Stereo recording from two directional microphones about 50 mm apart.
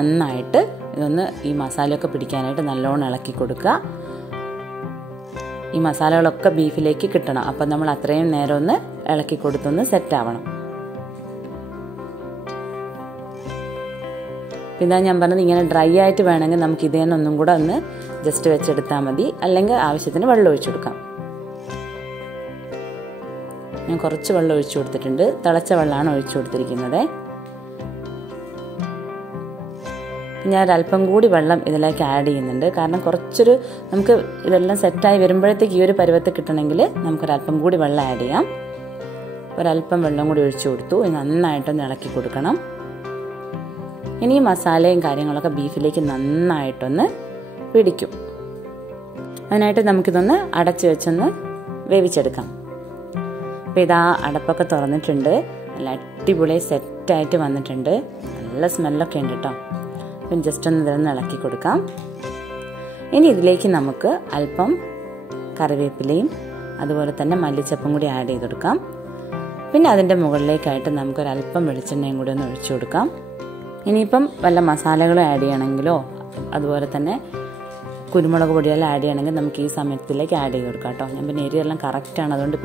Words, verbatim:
നന്നായിട്ട് ഇതൊന്ന് ഈ മസാലയൊക്കെ പിടിക്കാനായിട്ട് നല്ലോണം ഇളക്കി കൊടുക്കുക. ഈ മസാലകളൊക്കെ ബീഫിലേക്ക് കിട്ടണം. അപ്പം നമ്മൾ അത്രയും നേരം ഒന്ന് ഇളക്കി കൊടുത്തൊന്ന് സെറ്റ് ആവണം. പിന്നെ ഞാൻ പറഞ്ഞത് ഇങ്ങനെ ഡ്രൈ ആയിട്ട് വേണമെങ്കിൽ നമുക്ക് ഇത് തന്നെ ഒന്നും കൂടെ ഒന്ന് ജസ്റ്റ് വെച്ചെടുത്താൽ മതി, അല്ലെങ്കിൽ ആവശ്യത്തിന് വെള്ളം ഒഴിച്ചു കൊടുക്കാം. ഞാൻ കുറച്ച് വെള്ളം ഒഴിച്ചു കൊടുത്തിട്ടുണ്ട്, തിളച്ച വെള്ളമാണ് ഒഴിച്ചു കൊടുത്തിരിക്കുന്നത്. ഞാൻ ഒരല്പം കൂടി വെള്ളം ഇതിലേക്ക് ആഡ് ചെയ്യുന്നുണ്ട്, കാരണം കുറച്ചൊരു നമുക്ക് ഇതെല്ലാം സെറ്റായി വരുമ്പോഴത്തേക്ക് ഈ ഒരു പരുവത്ത് കിട്ടണമെങ്കിൽ നമുക്കൊരല്പം കൂടി വെള്ളം ആഡ് ചെയ്യാം. ഒരല്പം വെള്ളം കൂടി ഒഴിച്ചു കൊടുത്തു. നന്നായിട്ടൊന്ന് ഇളക്കി കൊടുക്കണം. ഇനി മസാലയും കാര്യങ്ങളൊക്കെ ബീഫിലേക്ക് നന്നായിട്ടൊന്ന് പിടിക്കും. അതിനായിട്ട് നമുക്കിതൊന്ന് അടച്ചു വെച്ചൊന്ന് വേവിച്ചെടുക്കാം. അപ്പോൾ ഇതാ അടപ്പൊക്കെ തുറന്നിട്ടുണ്ട്, നല്ല അടിപൊളി സെറ്റായിട്ട് വന്നിട്ടുണ്ട്. നല്ല സ്മെല്ലൊക്കെ ഉണ്ട് കേട്ടോ. അപ്പം ജസ്റ്റ് ഒന്ന് ഇതൊന്ന് ഇളക്കി കൊടുക്കാം. ഇനി ഇതിലേക്ക് നമുക്ക് അല്പം കറിവേപ്പിലയും അതുപോലെ തന്നെ മല്ലിച്ചപ്പും കൂടി ആഡ് ചെയ്ത് കൊടുക്കാം. പിന്നെ അതിൻ്റെ മുകളിലേക്കായിട്ട് നമുക്കൊരല്പം വെളിച്ചെണ്ണയും കൂടി ഒന്ന് ഒഴിച്ചു കൊടുക്കാം. ഇനിയിപ്പം വല്ല മസാലകളും ആഡ് ചെയ്യണമെങ്കിലോ അതുപോലെ തന്നെ കുരുമുളക് പൊടിയെല്ലാം ആഡ് ചെയ്യണമെങ്കിൽ നമുക്ക് ഈ സമയത്തിലേക്ക് ആഡ് ചെയ്ത് കൊടുക്കാം കേട്ടോ. ഞാൻ പിന്നെ എരിയെല്ലാം കറക്റ്റാണ്, അതുകൊണ്ട്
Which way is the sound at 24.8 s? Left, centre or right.
Centre.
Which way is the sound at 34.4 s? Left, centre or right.
Right.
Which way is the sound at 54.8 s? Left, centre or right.
Right.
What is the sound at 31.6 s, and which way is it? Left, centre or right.
A woman's voice, right.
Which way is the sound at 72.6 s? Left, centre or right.
Right.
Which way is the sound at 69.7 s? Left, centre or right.
Centre.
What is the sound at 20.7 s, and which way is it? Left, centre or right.
Music, right.